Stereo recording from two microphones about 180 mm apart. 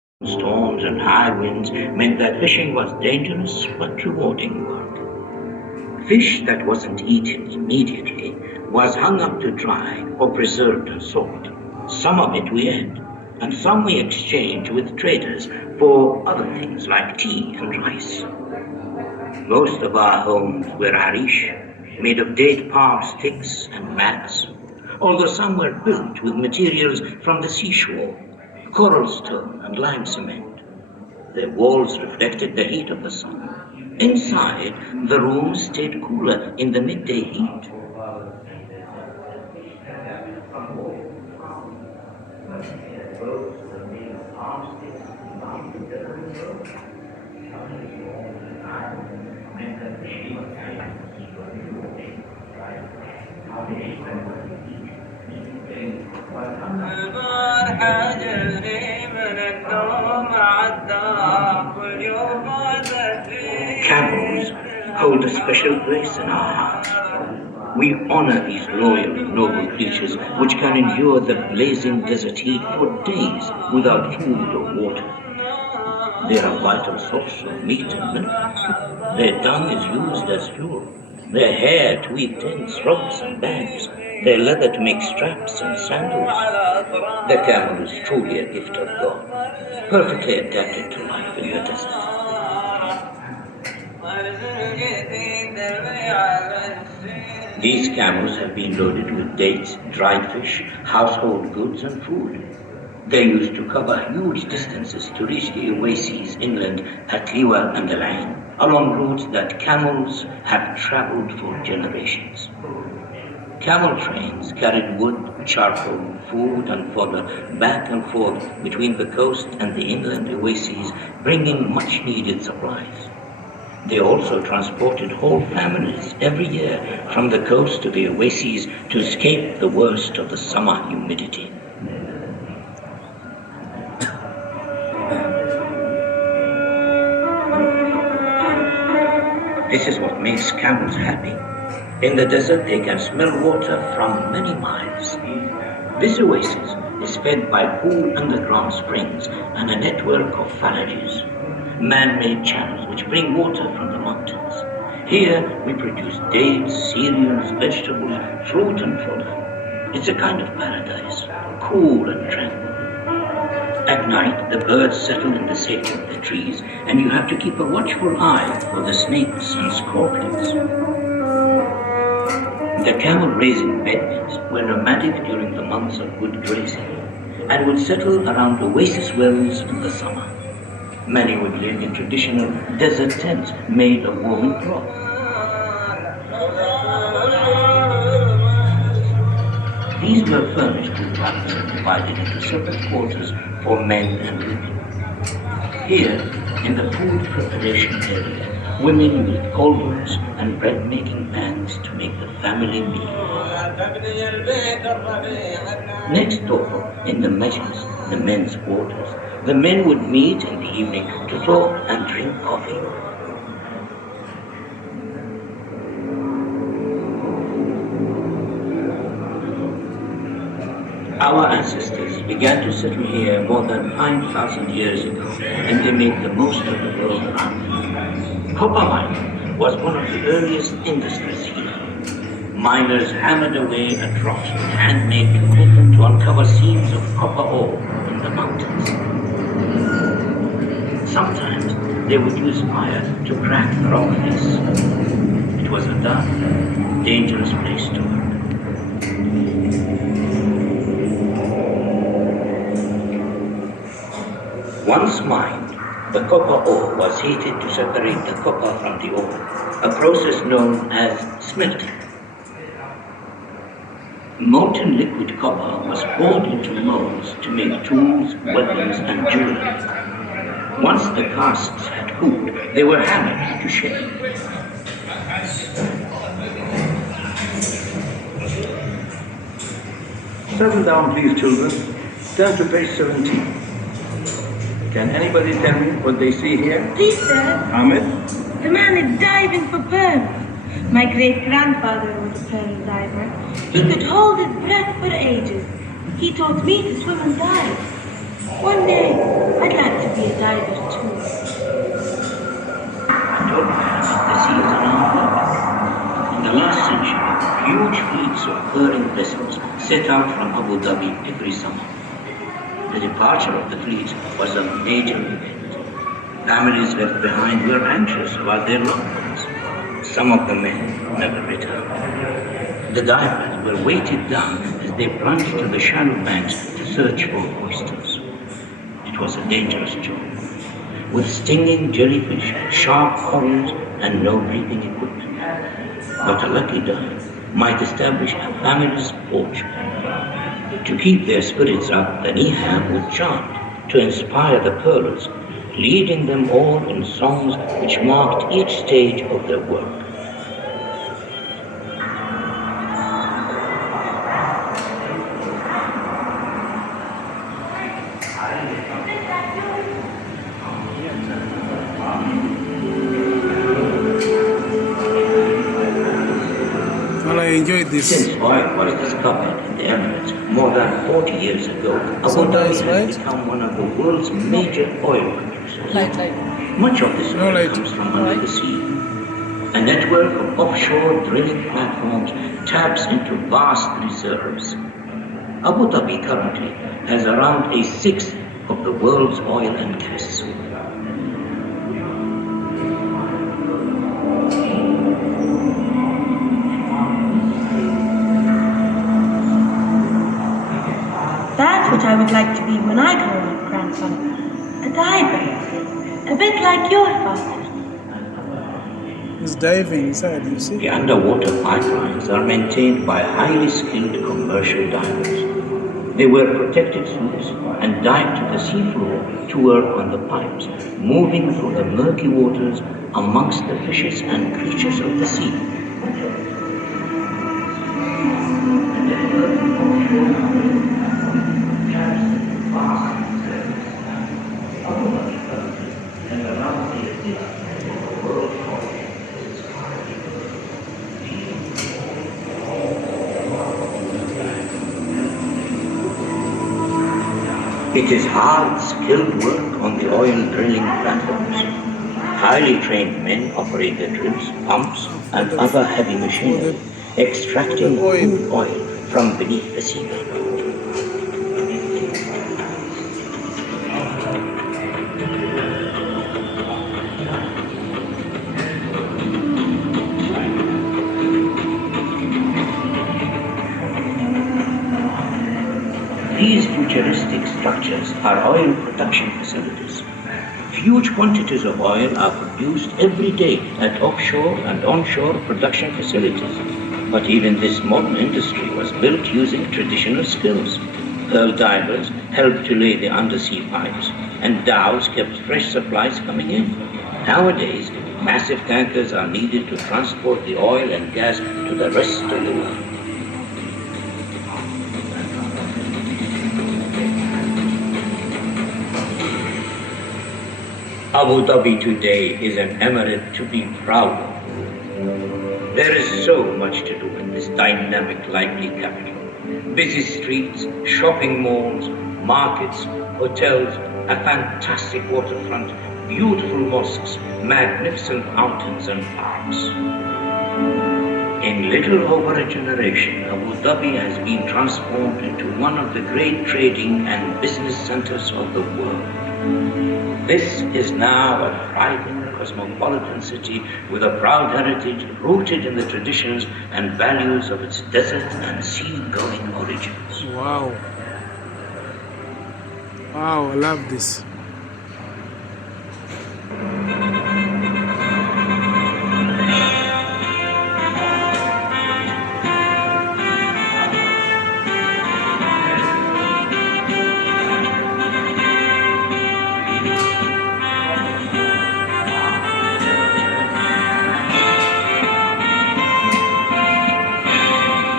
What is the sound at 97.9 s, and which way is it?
A man's voice, 70° right (ahead or behind).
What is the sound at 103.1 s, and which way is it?
A man's voice, 65° right (ahead or behind).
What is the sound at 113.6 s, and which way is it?
A man's voice, 65° right (ahead or behind).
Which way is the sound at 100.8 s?
70° right (ahead or behind).